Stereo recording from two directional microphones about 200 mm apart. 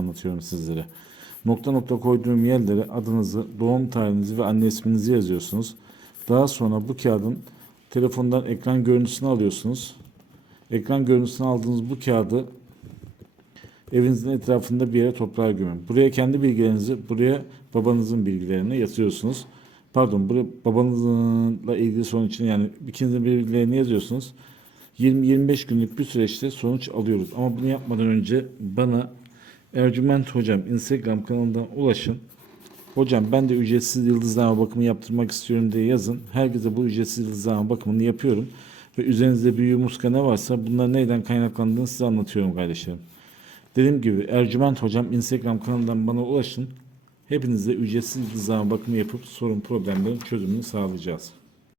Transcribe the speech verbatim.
anlatıyorum sizlere. Nokta nokta koyduğum yerlere adınızı, doğum tarihinizi ve anne isminizi yazıyorsunuz. Daha sonra bu kağıdın telefondan ekran görüntüsünü alıyorsunuz. Ekran görüntüsünü aldığınız bu kağıdı evinizin etrafında bir yere toprağa gömün. Buraya kendi bilgilerinizi, buraya babanızın bilgilerini yazıyorsunuz. Pardon, buraya babanızla ilgili sonuç için, yani ikinizin bilgilerini yazıyorsunuz. yirmi yirmi beş günlük bir süreçte sonuç alıyoruz. Ama bunu yapmadan önce bana Ercüment Hocam Instagram kanalından ulaşın. Hocam ben de ücretsiz yıldızlama bakımı yaptırmak istiyorum diye yazın. Herkese bu ücretsiz yıldızlama bakımını yapıyorum. Ve üzerinizde büyü, muska ne varsa bunların neyden kaynaklandığını size anlatıyorum kardeşlerim. Dediğim gibi Ercüment Hocam Instagram kanalından bana ulaşın. Hepinize ücretsiz yıldızlama bakımı yapıp sorun problemlerin çözümünü sağlayacağız.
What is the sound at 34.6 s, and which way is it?
A man's voice, 30° right (ahead or behind).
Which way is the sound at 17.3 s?
30° right (ahead or behind).